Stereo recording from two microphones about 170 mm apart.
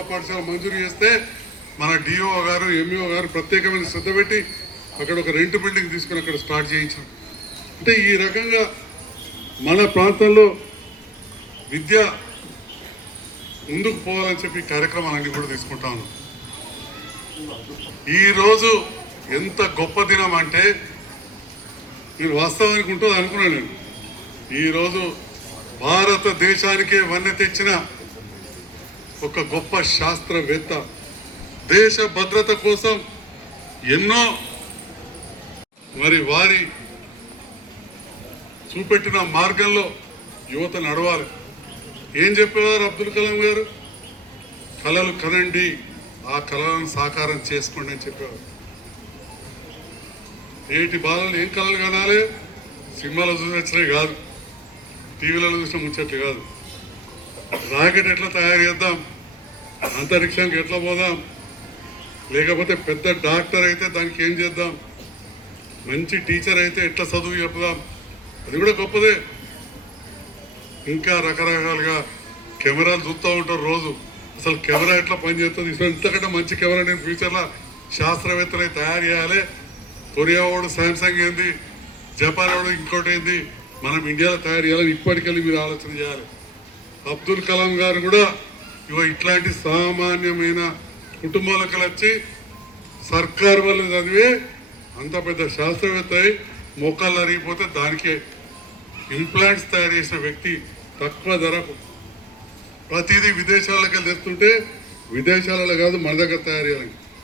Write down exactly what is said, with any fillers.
పాఠశాల మంజూరు చేస్తే మన డిఓ గారు ఎంఈఓ గారు ప్రత్యేకమైన శ్రద్ధ పెట్టి అక్కడ ఒక రెంట్ బిల్డింగ్ తీసుకుని అక్కడ స్టార్ట్ చేయించాం. అంటే ఈ రకంగా మన ప్రాంతంలో విద్య ముందుకు పోవాలని చెప్పి కార్యక్రమాలన్నీ కూడా తీసుకుంటా ఉన్నాం. ఈరోజు ఎంత గొప్ప దినం అంటే మీరు వాస్తవానికి ఉంటుంది అనుకున్నాను నేను. ఈరోజు భారతదేశానికే వన్నె తెచ్చిన ఒక గొప్ప శాస్త్రవేత్త, దేశ భద్రత కోసం ఎన్నో మరి వారి చూపెట్టిన మార్గంలో యువత నడవాలి. ఏం చెప్పేవారు అబ్దుల్ కలాం గారు? కలలు కనండి, ఆ కళలను సాకారం చేసుకోండి అని చెప్పేవారు. నేటి బాలలు ఏం కళలు కనాలి? సినిమాలో చూసినట్లే కాదు, టీవీలలో చూసిన ముచ్చట్లు కాదు. రాకెట్ ఎట్లా తయారు చేద్దాం, అంతరిక్షానికి ఎట్లా పోదాం, లేకపోతే పెద్ద డాక్టర్ అయితే దానికి ఏం చేద్దాం, మంచి టీచర్ అయితే ఎట్లా చదువు చెప్పుదాం, అది కూడా గొప్పదే. ఇంకా రకరకాలుగా కెమెరాలు చూస్తూ ఉంటారు రోజు, అసలు కెమెరా ఎట్లా పనిచేస్తుంది, ఇంతకంటే మంచి కెమెరా నేను ఫ్యూచర్లో శాస్త్రవేత్తలు తయారు చేయాలి. కొరియా వాడు శాంసంగ్ ఏంది, జపాన్ వాడు ఇంకోటి ఏంది, మనం ఇండియాలో తయారు చేయాలని ఇప్పటికెళ్ళి మీరు ఆలోచన చేయాలి. అబ్దుల్ కలాం గారు కూడా ఇవ ఇట్లాంటి సామాన్యమైన కుటుంబాలకు వచ్చి సర్కార్ వల్ల చదివే అంత పెద్ద శాస్త్రవేత్త అయి మోకాళ్ళు అరిగిపోతే దానికే ఇంప్లాంట్స్ తయారు చేసిన వ్యక్తి. తక్కువ ధరకు ప్రతిదీ విదేశాలకు వెళ్ళి తెస్తుంటే విదేశాలలో కాదు మన దగ్గర తయారు చేయాలని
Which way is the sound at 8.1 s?
45° left (ahead or behind).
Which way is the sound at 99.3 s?
45° left (ahead or behind).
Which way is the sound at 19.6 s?
45° left (ahead or behind).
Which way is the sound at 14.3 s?
45° left (ahead or behind).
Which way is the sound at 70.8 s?
45° left (ahead or behind).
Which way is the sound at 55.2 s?
45° left (ahead or behind).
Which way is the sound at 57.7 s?
45° left (ahead or behind).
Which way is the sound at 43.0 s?
45° left (ahead or behind).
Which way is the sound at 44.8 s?
45° left (ahead or behind).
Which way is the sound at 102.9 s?
45° left (ahead or behind).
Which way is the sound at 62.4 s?
45° left (ahead or behind).